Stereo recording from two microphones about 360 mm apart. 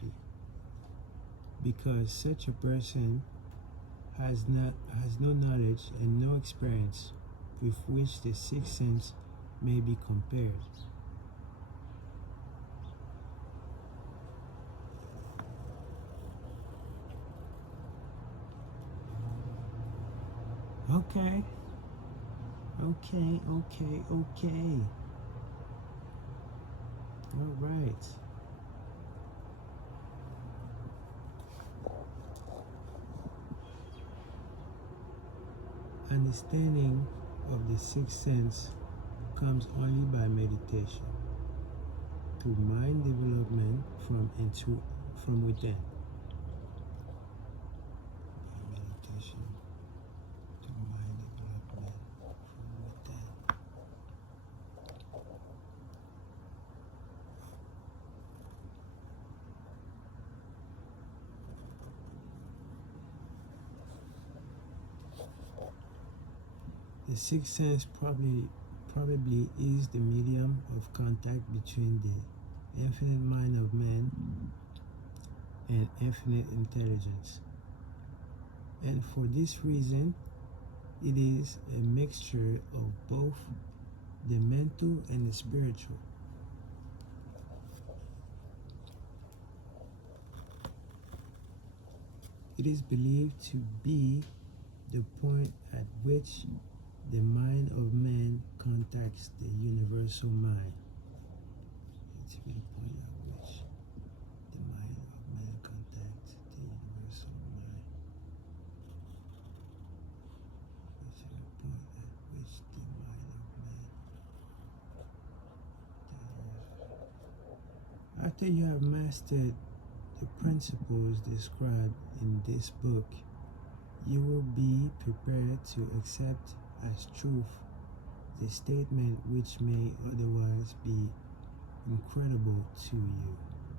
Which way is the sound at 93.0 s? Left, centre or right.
Right.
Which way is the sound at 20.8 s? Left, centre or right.
Centre.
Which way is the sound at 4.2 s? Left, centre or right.
Centre.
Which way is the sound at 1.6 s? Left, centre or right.
Centre.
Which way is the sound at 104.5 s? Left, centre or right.
Centre.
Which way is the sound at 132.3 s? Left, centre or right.
Centre.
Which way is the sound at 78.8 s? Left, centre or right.
Centre.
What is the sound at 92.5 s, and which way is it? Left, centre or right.
Speech, centre.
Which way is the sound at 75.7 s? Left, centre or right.
Centre.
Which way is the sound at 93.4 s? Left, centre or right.
Centre.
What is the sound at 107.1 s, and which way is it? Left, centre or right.
Vehicle, centre.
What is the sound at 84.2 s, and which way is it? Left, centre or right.
Speech, centre.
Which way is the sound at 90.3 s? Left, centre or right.
Centre.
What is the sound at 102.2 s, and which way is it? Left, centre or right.
Vehicle, centre.